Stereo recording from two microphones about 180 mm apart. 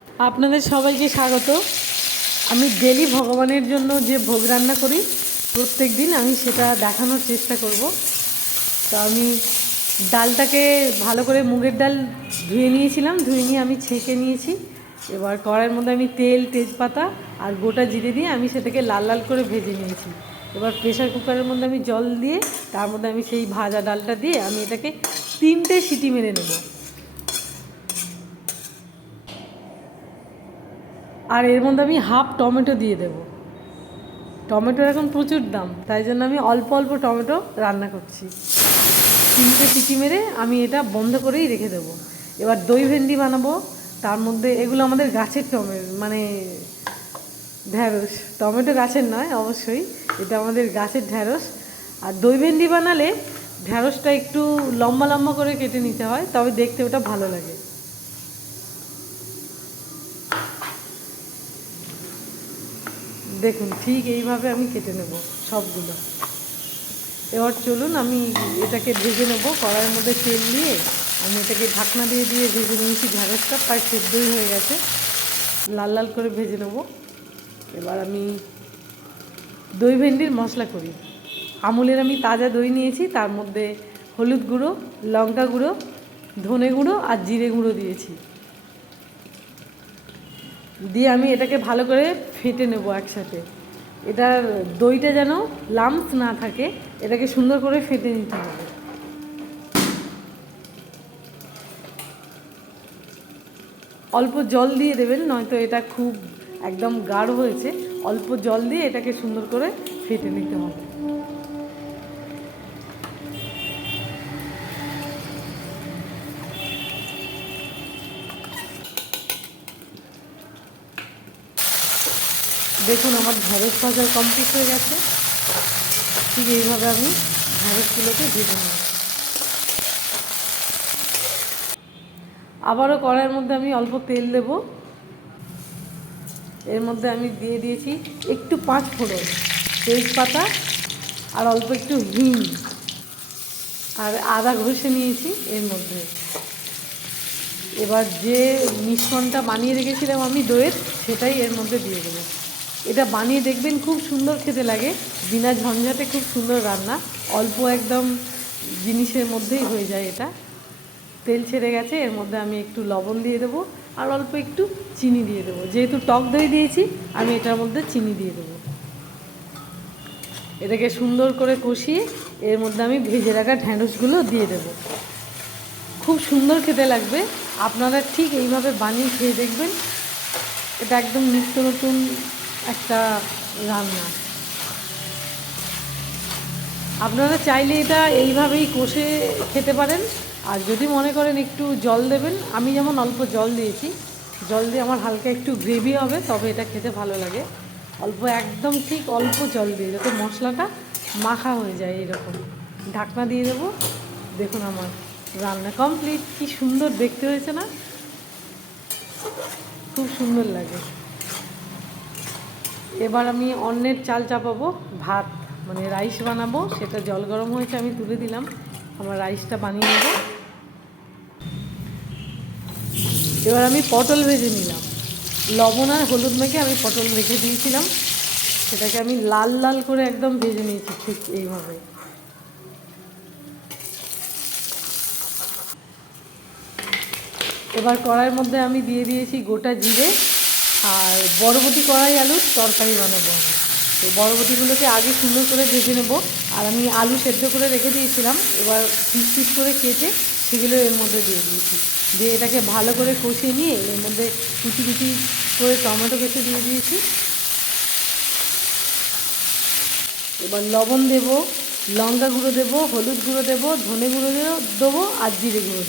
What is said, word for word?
আপনাদের সবাইকে স্বাগত। আমি ডেলি ভগবানের জন্য যে ভোগ রান্না করি প্রত্যেক দিন আমি সেটা দেখানোর চেষ্টা করব। তো আমি ডালটাকে ভালো করে মুগের ডাল ধুয়ে নিয়েছিলাম, ধুয়ে নিয়ে আমি ছেঁকে নিয়েছি। এবার কড়াইয়ের মধ্যে আমি তেল, তেজপাতা আর গোটা জিরে দিয়ে আমি সেটাকে লাল লাল করে ভেজে নিয়েছি। এবার প্রেশার কুকারের মধ্যে আমি জল দিয়ে তার মধ্যে আমি সেই ভাজা ডালটা দিয়ে আমি এটাকে তিনটে সিটি মেরে নেব। আর এর মধ্যে আমি হাফ টমেটো দিয়ে দেব। টমেটোর এখন প্রচুর দাম, তাই জন্য আমি অল্প অল্প টমেটো রান্না করছি। তিনটে সিটি মেরে আমি এটা বন্ধ করেই রেখে দেব। এবার দই ভেন্ডি বানাবো, তার মধ্যে এগুলো আমাদের গাছের টমেটো, মানে ঢ্যাঁড়স, টমেটো গাছের নয় অবশ্যই, এটা আমাদের গাছের ঢ্যাঁড়স। আর দই ভেন্ডি বানালে ঢ্যাঁড়সটা একটু লম্বা লম্বা করে কেটে নিতে হয়, তবে দেখতে ওটা ভালো লাগে। দেখুন ঠিক এইভাবে আমি কেটে নেব সবগুলো। এবার চলুন আমি এটাকে ভেজে নেব। কড়াইয়ের মধ্যে তেল দিয়ে আমি এটাকে ঢাকনা দিয়ে দিয়ে ভেজে নিয়েছি। ঢ্যাঁড়সটা প্রায় সেদ্ধই হয়ে গেছে, লাল লাল করে ভেজে নেব। এবার আমি দই ভেন্ডির মশলা করি। আমুলের আমি তাজা দই নিয়েছি, তার মধ্যে হলুদ গুঁড়ো, লঙ্কা গুঁড়ো, ধনে গুঁড়ো আর জিরে গুঁড়ো দিয়েছি। দিয়ে আমি এটাকে ভালো করে ফেটে নেব একসাথে। এটার দইটা যেন লাম্পস না থাকে, এটাকে সুন্দর করে ফেটে নিতে হবে। অল্প জল দিয়ে দেবেন, নয়তো এটা খুব একদম গাঢ় হয়েছে। অল্প জল দিয়ে এটাকে সুন্দর করে ফেটে নিতে হবে। দেখুন আমার ঢ্যাঁড়স ভাজা কমপ্লিট হয়ে গেছে। ঠিক এইভাবে আমি ঢ্যাঁড়সগুলোকে ভেজে নেব। আবারও কড়াইয়ের মধ্যে আমি অল্প তেল দেব। এর মধ্যে আমি দিয়ে দিয়েছি একটু পাঁচ ফোড়ন, তেজপাতা আর অল্প একটু হিং আর আদা ঘষে নিয়েছি এর মধ্যে। এবার যে মিশ্রণটা বানিয়ে রেখেছিলাম আমি দইয়ের, সেটাই এর মধ্যে দিয়ে দেবো। এটা বানিয়ে দেখবেন খুব সুন্দর খেতে লাগে, বিনা ঝঞ্ঝাটে খুব সুন্দর রান্না। অল্প একদম জিনিসের মধ্যেই হয়ে যায় এটা। তেল ছেড়ে গেছে, এর মধ্যে আমি একটু লবণ দিয়ে দেবো আর অল্প একটু চিনি দিয়ে দেবো। যেহেতু টক দই দিয়েছি আমি এটার মধ্যে চিনি দিয়ে দেবো। এটাকে সুন্দর করে কষিয়ে এর মধ্যে আমি ভেজে রাখা ঢ্যাঁড়সগুলো দিয়ে দেব। খুব সুন্দর খেতে লাগবে। আপনারা ঠিক এইভাবে বানিয়ে খেয়ে দেখবেন, এটা একদম নিত্য নতুন একটা রান্না। আপনারা চাইলে এটা এইভাবেই কষে খেতে পারেন, আর যদি মনে করেন একটু জল দেবেন, আমি যেমন অল্প জল দিয়েছি, জল দিয়ে আমার হালকা একটু গ্রেভি হবে, তবে এটা খেতে ভালো লাগে। অল্প একদম ঠিক অল্প জল দিয়ে, যাতে মশলাটা মাখা হয়ে যায় এইরকম। ঢাকনা দিয়ে দেবো। দেখুন আমার রান্না কমপ্লিট। কি সুন্দর দেখতে হয়েছে না? খুব সুন্দর লাগে। এবার আমি অন্যের চাল চাপাবো, ভাত মানে রাইস বানাবো। সেটা জল গরম হয়েছে, আমি তুলে দিলাম। আমার রাইসটা বানিয়ে নেব। এবার আমি পটল ভেজে নিলাম। লবণ আর হলুদ মেখে আমি পটল রেখে দিয়েছিলাম, সেটাকে আমি লাল লাল করে একদম ভেজে নিয়েছি ঠিক এইভাবে। এবার কড়াইয়ের মধ্যে আমি দিয়ে দিয়েছি গোটা জিরে আর বরবটি কড়াই আলুর তরকারি বানাবো আমি। তো বরবটিগুলোকে আগে সুন্দর করে ভেজে নেব। আর আমি আলু সেদ্ধ করে রেখে দিয়েছিলাম, এবার পিস পিস করে কেটে সেগুলো এর মধ্যে দিয়ে দিয়েছি। দিয়ে এটাকে ভালো করে কষিয়ে নিয়ে এর মধ্যে কুচি কুচি করে টমেটো কেটে দিয়ে দিয়েছি। এবার লবণ দেব, লঙ্কা গুঁড়ো দেবো, হলুদ গুঁড়ো দেবো, ধনে গুঁড়ো দেবো আর জিরে গুঁড়ো দেবো।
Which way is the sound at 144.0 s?
5° right (ahead or behind).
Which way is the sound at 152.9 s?
Centre (ahead or behind).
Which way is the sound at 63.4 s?
10° right (ahead or behind).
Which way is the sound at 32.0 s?
30° right (ahead or behind).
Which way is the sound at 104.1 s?
10° right (ahead or behind).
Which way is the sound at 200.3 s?
Centre (ahead or behind).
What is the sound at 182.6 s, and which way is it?
Speech, centre (ahead or behind).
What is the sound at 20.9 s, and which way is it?
A woman's voice, 10° right (ahead or behind).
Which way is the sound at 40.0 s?
10° right (ahead or behind).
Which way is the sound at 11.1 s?
10° right (ahead or behind).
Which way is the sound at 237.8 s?
5° right (ahead or behind).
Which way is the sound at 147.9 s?
5° right (ahead or behind).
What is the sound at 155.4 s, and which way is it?
A woman's voice, centre (ahead or behind).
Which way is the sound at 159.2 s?
Centre (ahead or behind).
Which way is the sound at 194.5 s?
Centre (ahead or behind).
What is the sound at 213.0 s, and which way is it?
A woman's voice, 5° right (ahead or behind).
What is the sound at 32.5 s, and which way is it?
A woman's voice, 20° right (ahead or behind).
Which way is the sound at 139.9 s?
Centre (ahead or behind).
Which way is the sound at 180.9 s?
5° right (ahead or behind).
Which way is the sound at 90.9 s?
15° right (ahead or behind).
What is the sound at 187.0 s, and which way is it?
Speech, centre (ahead or behind).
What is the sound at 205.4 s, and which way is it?
Speech, centre (ahead or behind).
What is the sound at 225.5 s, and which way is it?
Speech, centre (ahead or behind).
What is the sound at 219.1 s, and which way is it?
A woman's voice, 10° right (ahead or behind).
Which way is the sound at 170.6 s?
5° right (ahead or behind).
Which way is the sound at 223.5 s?
5° right (ahead or behind).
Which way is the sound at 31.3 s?
15° right (ahead or behind).